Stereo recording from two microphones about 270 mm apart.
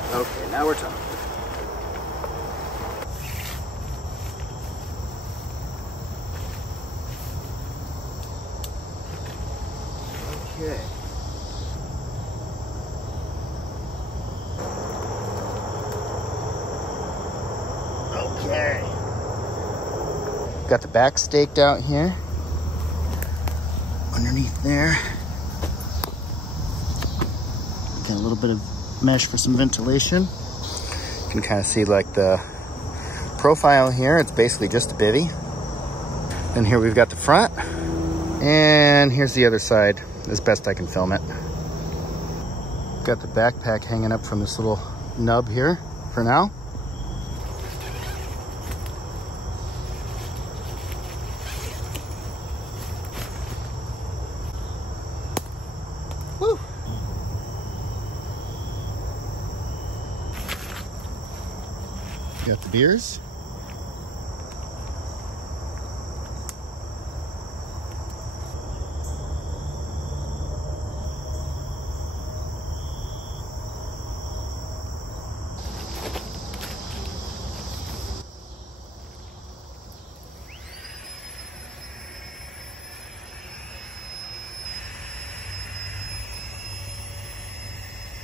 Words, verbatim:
Okay, now we're talking. Okay. Okay. Got the back staked out here. Underneath there. Got a little bit of mesh for some ventilation. You can kind of see like the profile here. It's basically just a bivvy. Then here we've got the front. And here's the other side, as best I can film it. Got the backpack hanging up from this little nub here for now. Woo! Got the beers.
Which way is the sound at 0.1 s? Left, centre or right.
Centre.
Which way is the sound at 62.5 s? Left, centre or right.
Right.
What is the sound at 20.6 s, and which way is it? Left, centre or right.
Speech, centre.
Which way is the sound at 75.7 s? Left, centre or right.
Centre.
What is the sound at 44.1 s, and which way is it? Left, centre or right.
Speech, centre.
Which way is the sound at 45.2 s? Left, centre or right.
Centre.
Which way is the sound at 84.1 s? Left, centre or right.
Centre.